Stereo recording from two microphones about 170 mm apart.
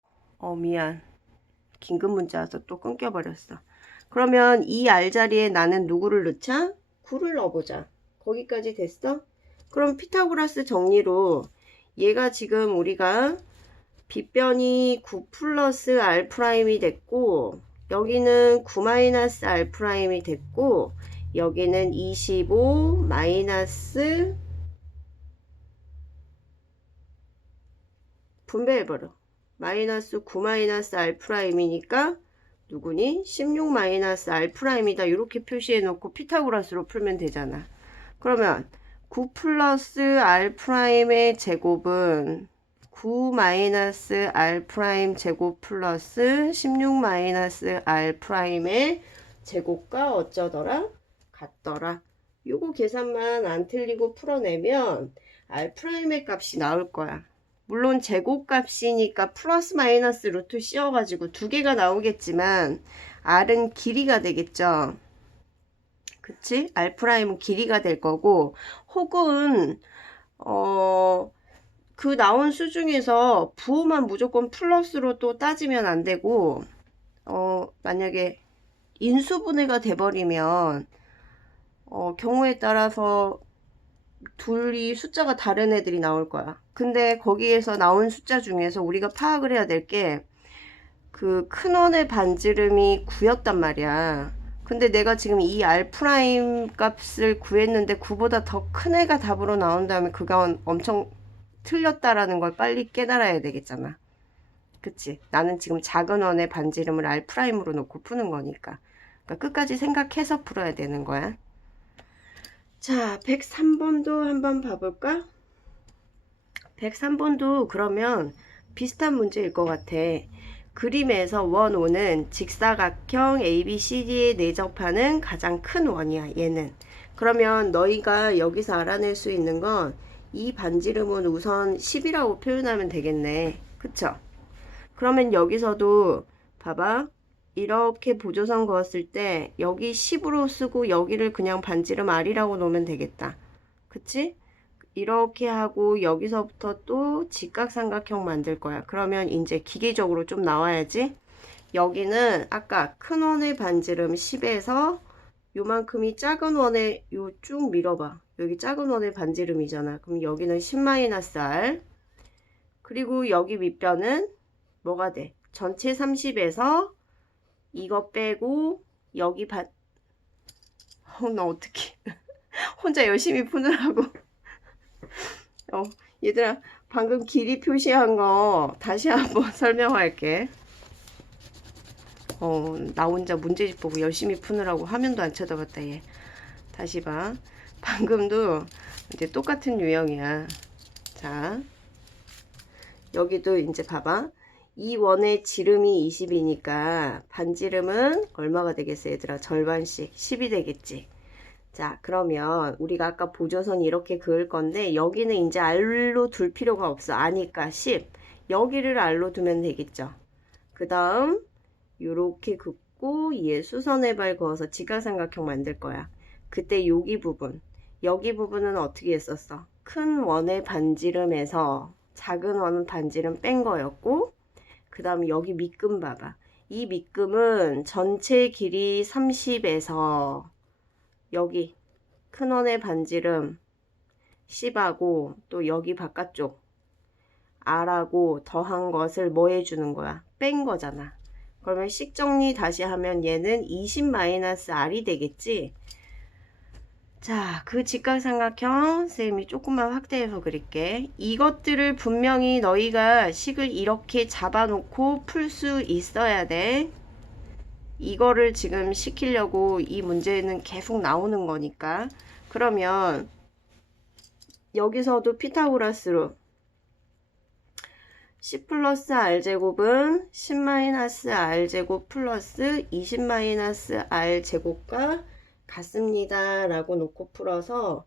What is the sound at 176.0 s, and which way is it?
Speech, 5° left (ahead or behind).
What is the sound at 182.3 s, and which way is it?
Speech, centre (ahead or behind).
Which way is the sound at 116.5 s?
5° right (ahead or behind).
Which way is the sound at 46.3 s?
15° right (ahead or behind).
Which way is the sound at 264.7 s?
15° left (ahead or behind).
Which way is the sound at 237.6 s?
10° left (ahead or behind).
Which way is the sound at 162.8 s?
10° left (ahead or behind).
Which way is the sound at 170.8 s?
Centre (ahead or behind).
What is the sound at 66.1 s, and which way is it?
Speech, 10° right (ahead or behind).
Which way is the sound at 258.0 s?
5° right (ahead or behind).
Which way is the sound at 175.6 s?
10° right (ahead or behind).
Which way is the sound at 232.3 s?
10° left (ahead or behind).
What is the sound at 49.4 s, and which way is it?
Speech, 20° left (ahead or behind).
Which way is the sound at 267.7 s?
10° left (ahead or behind).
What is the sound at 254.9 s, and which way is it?
Speech, 5° right (ahead or behind).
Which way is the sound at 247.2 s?
5° right (ahead or behind).